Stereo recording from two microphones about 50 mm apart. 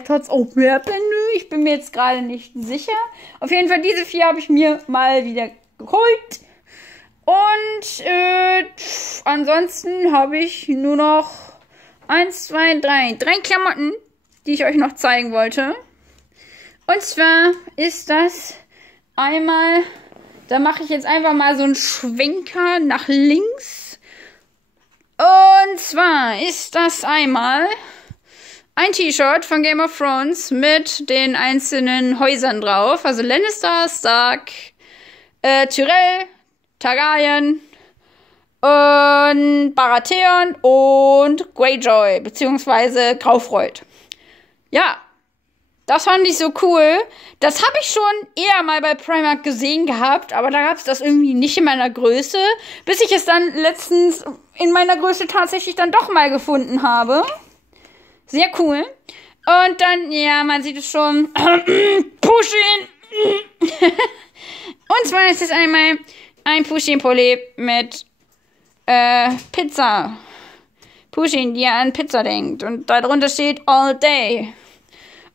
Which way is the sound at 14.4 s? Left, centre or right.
Right.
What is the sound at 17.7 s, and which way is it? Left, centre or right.
A woman's voice, right.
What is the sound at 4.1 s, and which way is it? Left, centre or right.
A woman's voice, right.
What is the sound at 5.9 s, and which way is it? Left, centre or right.
Speech, right.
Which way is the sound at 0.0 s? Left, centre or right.
Right.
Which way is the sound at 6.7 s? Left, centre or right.
Right.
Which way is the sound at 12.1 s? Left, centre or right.
Right.